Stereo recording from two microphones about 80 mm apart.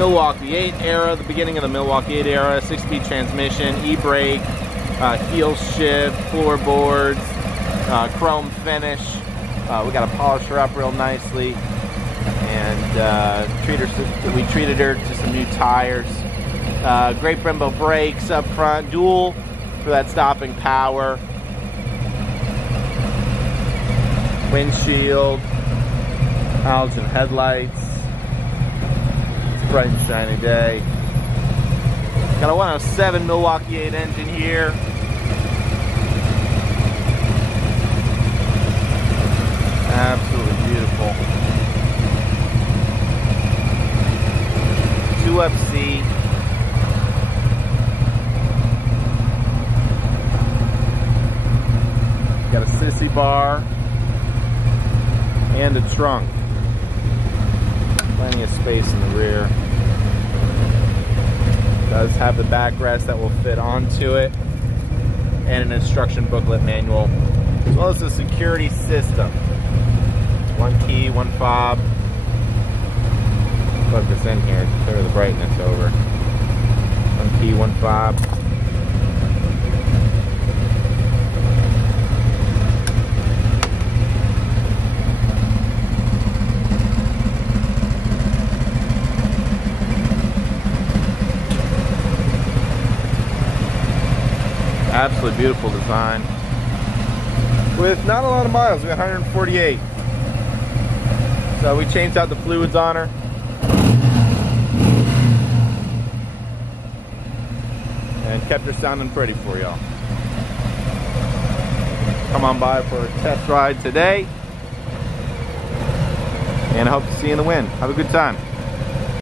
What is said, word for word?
Milwaukee eight era, the beginning of the Milwaukee eight era, six-speed transmission, e-brake, uh, heel shift, floorboards, uh, chrome finish. Uh, we got to polish her up real nicely, and uh, treat her. We treated her to some new tires. Uh, great Brembo brakes up front, dual for that stopping power. Windshield, halogen headlights. Bright and shiny day. Got a one oh seven Milwaukee eight engine here. Absolutely beautiful. two F C. Got a sissy bar and a trunk. Plenty of space in the rear. Does have the backrest that will fit onto it, and an instruction booklet manual, as well as a security system. One key, one fob. Plug this in here to clear the brightness over. One key, one fob. Absolutely beautiful design. With not a lot of miles, we got one hundred forty-eight. So we changed out the fluids on her. And kept her sounding pretty for y'all. Come on by for a test ride today. And I hope to see you in the wind. Have a good time.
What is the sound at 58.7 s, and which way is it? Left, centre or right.
Speech, left.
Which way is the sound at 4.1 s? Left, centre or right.
Left.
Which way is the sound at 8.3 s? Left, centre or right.
Left.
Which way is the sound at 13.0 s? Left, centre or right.
Left.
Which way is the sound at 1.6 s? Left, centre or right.
Centre.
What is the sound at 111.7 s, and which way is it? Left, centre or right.
Vehicle, centre.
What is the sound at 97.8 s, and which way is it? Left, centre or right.
Speech, left.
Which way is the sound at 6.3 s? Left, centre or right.
Centre.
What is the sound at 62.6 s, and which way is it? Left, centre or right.
Speech, left.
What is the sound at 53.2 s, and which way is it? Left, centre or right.
Speech, left.